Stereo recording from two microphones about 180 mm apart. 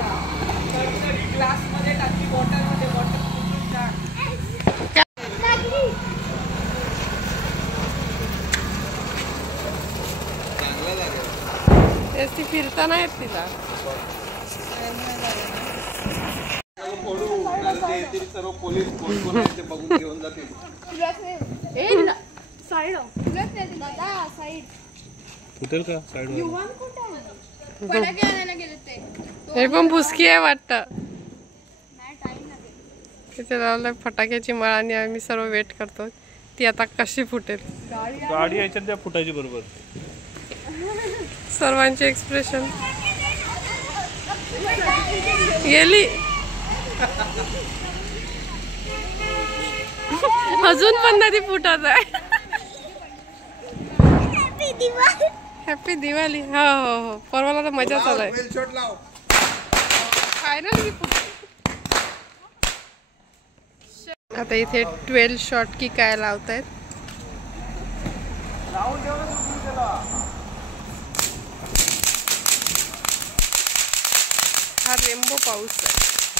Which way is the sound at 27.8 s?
70° left (ahead or behind).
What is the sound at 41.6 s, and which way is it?
Speech, 10° left (ahead or behind).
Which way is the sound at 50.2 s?
Centre (ahead or behind).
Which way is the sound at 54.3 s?
40° right (ahead or behind).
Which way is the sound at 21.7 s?
65° right (ahead or behind).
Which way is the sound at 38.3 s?
15° left (ahead or behind).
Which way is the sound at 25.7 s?
60° left (ahead or behind).